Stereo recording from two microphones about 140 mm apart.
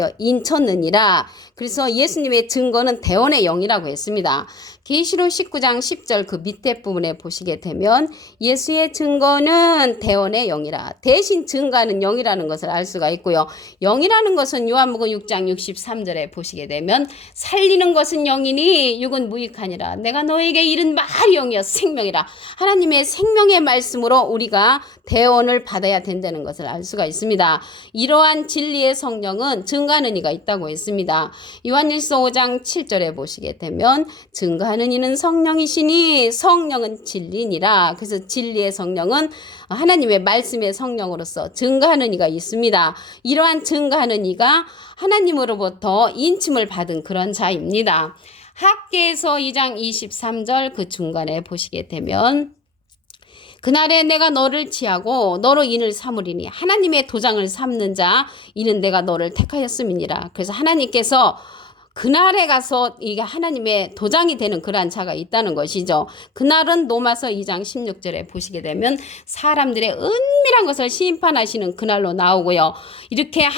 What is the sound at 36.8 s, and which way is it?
A woman's voice, 30° left (ahead or behind).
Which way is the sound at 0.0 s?
30° left (ahead or behind).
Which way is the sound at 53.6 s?
35° left (ahead or behind).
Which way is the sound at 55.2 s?
35° left (ahead or behind).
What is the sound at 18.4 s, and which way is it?
A woman's voice, 50° left (ahead or behind).